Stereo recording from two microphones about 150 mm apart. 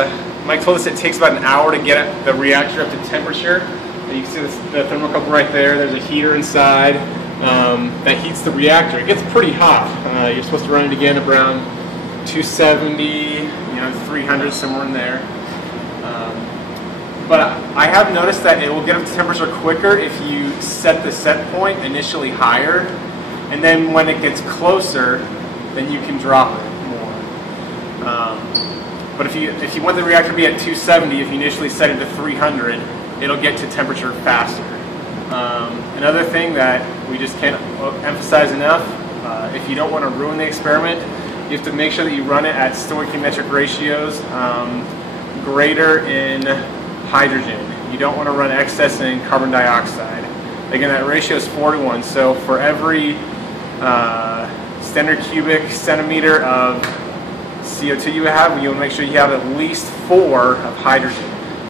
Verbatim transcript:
Mike told us it takes about an hour to get the reactor up to temperature. You can see this, the thermocouple right there. There's a heater inside um, that heats the reactor. It gets pretty hot. Uh, you're supposed to run it again around two seventy, you know, three hundred, somewhere in there. Um, but I have noticed that it will get up to temperature quicker if you set the set point initially higher, and then when it gets closer, then you can drop it more. Um, but if you if you want the reactor to be at two seventy, if you initially set it to three hundred, it'll get to temperature faster. Um, another thing that we just can't emphasize enough, uh, if you don't want to ruin the experiment, you have to make sure that you run it at stoichiometric ratios um, greater in hydrogen. You don't want to run excess in carbon dioxide. Again, that ratio is four to one, so for every uh, standard cubic centimeter of C O two you have, you want to make sure you have at least four of hydrogen.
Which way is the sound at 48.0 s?
15° left (ahead or behind).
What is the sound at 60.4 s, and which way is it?
Speech, 15° left (ahead or behind).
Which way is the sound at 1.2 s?
10° left (ahead or behind).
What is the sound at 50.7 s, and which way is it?
Speech, 15° left (ahead or behind).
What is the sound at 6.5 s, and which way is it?
Speech, 60° left (ahead or behind).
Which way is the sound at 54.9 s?
15° left (ahead or behind).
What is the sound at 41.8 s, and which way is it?
Speech, 15° left (ahead or behind).